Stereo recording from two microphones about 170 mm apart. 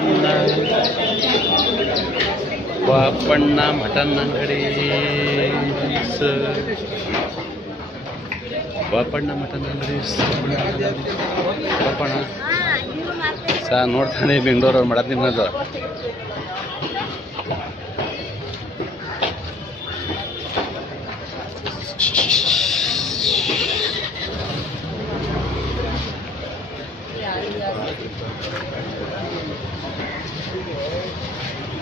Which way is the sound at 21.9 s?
5° left (ahead or behind).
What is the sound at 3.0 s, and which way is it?
Speech, centre (ahead or behind).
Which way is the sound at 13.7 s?
5° left (ahead or behind).